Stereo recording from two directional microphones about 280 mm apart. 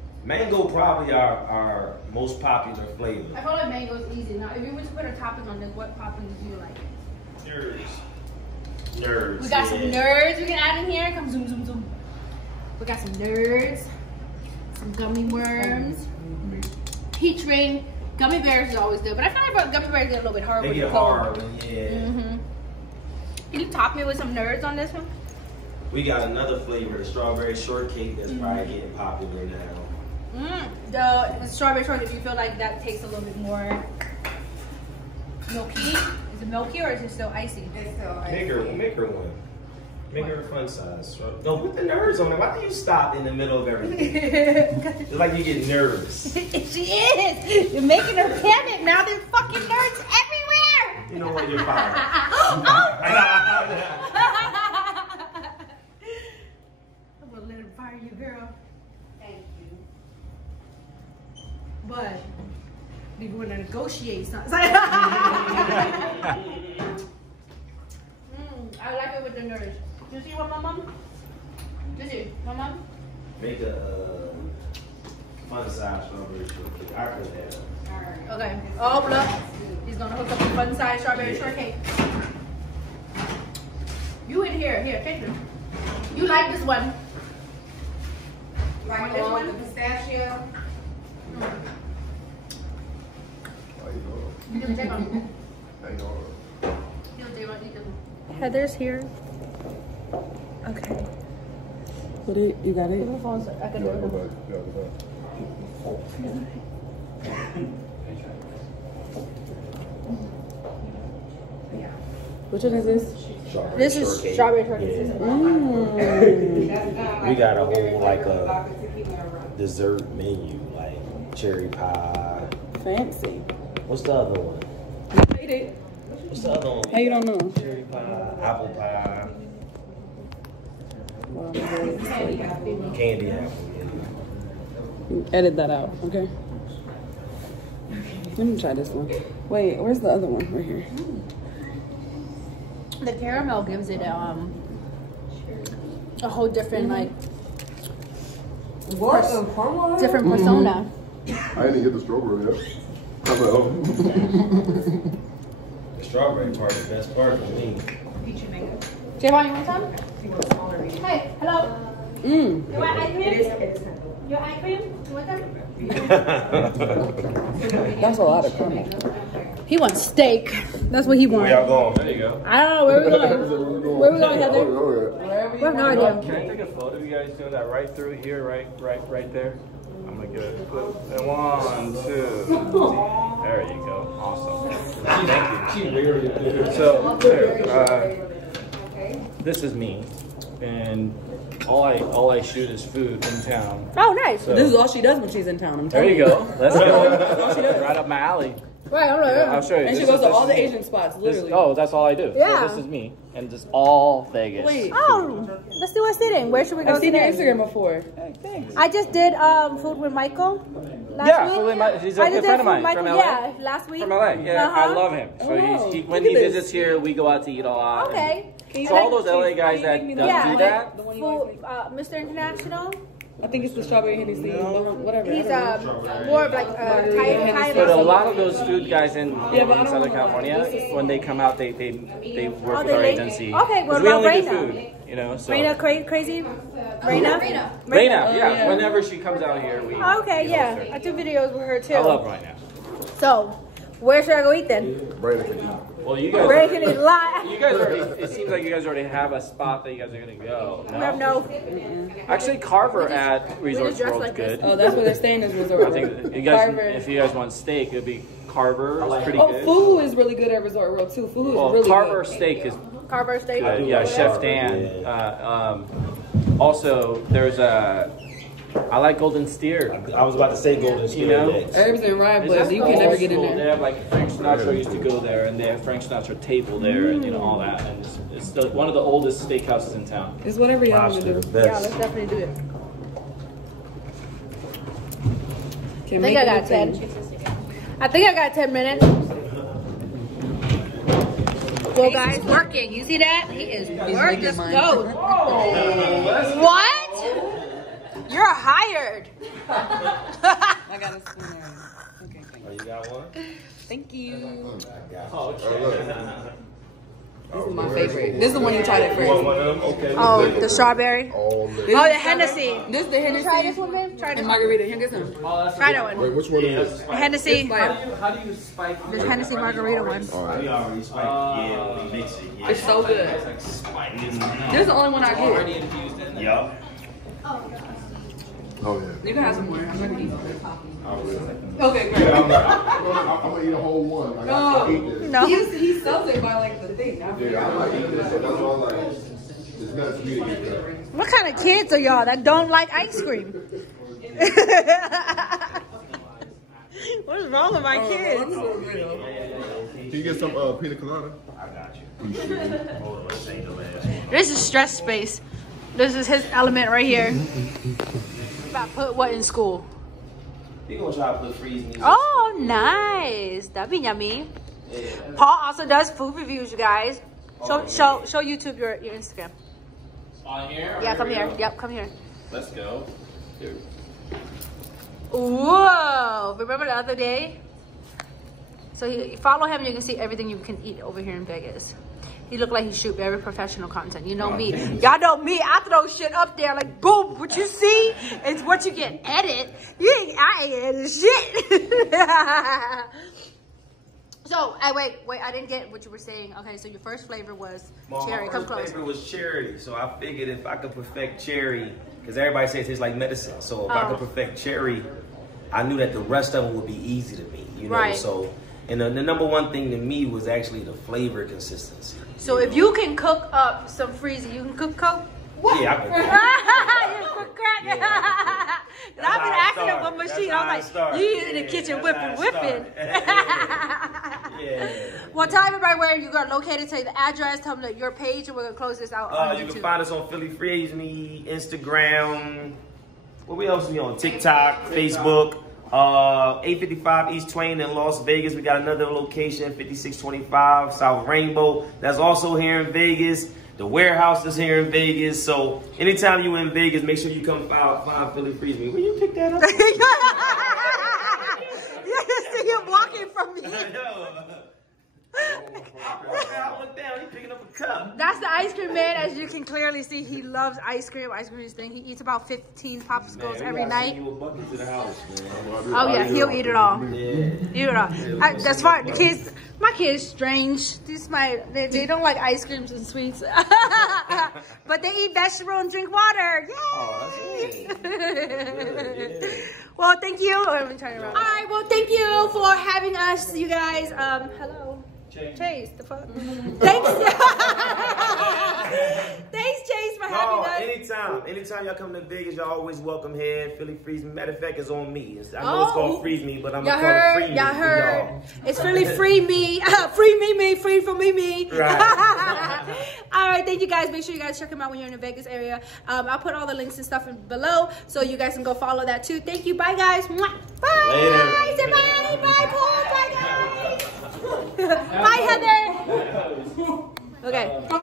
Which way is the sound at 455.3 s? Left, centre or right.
Centre.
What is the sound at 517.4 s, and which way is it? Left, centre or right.
A woman's voice, centre.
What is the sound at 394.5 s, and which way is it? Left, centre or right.
A woman's voice, centre.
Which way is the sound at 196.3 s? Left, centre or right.
Centre.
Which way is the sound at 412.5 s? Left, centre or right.
Centre.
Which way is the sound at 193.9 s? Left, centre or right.
Centre.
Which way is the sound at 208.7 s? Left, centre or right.
Centre.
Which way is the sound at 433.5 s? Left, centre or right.
Centre.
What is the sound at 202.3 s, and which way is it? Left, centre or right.
A man's voice, centre.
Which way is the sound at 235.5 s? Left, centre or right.
Centre.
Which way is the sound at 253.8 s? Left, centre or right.
Centre.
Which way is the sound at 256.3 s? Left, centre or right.
Left.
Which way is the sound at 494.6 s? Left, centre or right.
Centre.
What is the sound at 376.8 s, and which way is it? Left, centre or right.
A woman's voice, centre.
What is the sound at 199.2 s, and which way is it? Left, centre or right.
A man's voice, centre.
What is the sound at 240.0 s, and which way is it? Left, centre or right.
A woman's voice, centre.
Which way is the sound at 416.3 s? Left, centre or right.
Centre.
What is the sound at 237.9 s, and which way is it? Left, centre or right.
A woman's voice, centre.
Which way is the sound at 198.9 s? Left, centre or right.
Centre.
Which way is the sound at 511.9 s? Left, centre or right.
Centre.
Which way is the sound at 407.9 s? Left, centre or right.
Centre.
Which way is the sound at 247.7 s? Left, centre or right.
Centre.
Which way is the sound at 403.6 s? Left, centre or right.
Centre.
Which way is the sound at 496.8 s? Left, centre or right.
Centre.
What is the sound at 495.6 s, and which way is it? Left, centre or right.
A man's voice, centre.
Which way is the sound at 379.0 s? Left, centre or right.
Centre.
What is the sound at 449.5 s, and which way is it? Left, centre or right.
Snicker, centre.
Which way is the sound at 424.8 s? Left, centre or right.
Centre.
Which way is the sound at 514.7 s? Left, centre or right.
Centre.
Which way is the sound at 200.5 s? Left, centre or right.
Left.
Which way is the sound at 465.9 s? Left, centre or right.
Centre.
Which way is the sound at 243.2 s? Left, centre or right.
Centre.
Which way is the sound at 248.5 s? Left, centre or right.
Centre.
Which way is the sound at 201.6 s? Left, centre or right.
Centre.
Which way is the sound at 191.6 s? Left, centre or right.
Right.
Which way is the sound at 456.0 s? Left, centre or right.
Centre.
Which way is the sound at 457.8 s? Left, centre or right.
Centre.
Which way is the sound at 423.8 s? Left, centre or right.
Centre.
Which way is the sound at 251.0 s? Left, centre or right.
Centre.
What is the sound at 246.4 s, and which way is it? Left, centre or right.
A woman's voice, centre.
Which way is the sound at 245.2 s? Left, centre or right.
Centre.